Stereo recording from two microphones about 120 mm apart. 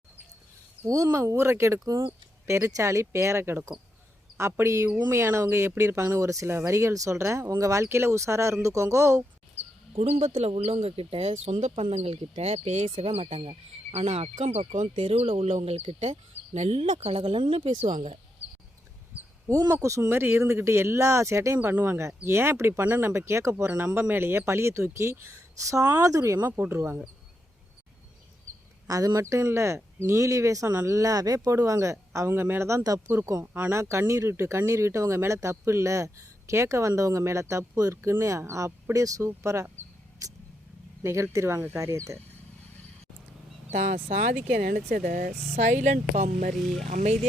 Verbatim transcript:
ஊமை ஊரை கெடுக்கும், பெருச்சாளி பேரை கெடுக்கும். அப்படி ஊமையானவங்க எப்படி இருப்பாங்கன்னு ஒரு சில வரிகள் சொல்கிறேன். உங்கள் வாழ்க்கையில் உஷாராக இருந்துக்கோங்கோ. குடும்பத்தில் உள்ளவங்கக்கிட்ட, சொந்த பந்தங்கள்கிட்ட பேசவே மாட்டாங்க. ஆனால் அக்கம் பக்கம் தெருவில் உள்ளவங்கக்கிட்ட நல்ல கலகலன்னு பேசுவாங்க. ஊமை குசும் மாதிரி இருந்துக்கிட்டு எல்லா சேட்டையும் பண்ணுவாங்க. ஏன் இப்படி பண்ண நம்ம கேட்க போகிற நம்ம மேலேயே பழியை தூக்கி சாதுரியமாக போட்டுருவாங்க. அது மட்டும் இல்லை, நீலி வேஷம் நல்லாவே போடுவாங்க. அவங்க மேலே தான் தப்பு இருக்கும். ஆனால் கண்ணீர் விட்டு கண்ணீர் விட்டு அவங்க மேலே தப்பு இல்லை, கேட்க வந்தவங்க மேலே தப்பு இருக்குன்னு அப்படியே சூப்பராக நிகழ்த்திடுவாங்க காரியத்தை. தான் சாதிக்க நினச்சதை சைலண்ட் பாம் மாதிரி அமைதியாக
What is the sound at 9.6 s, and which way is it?
Speech, 60° right (ahead or behind).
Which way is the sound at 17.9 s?
70° right (ahead or behind).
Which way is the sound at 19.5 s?
25° right (ahead or behind).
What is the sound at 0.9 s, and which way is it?
Speech, 25° right (ahead or behind).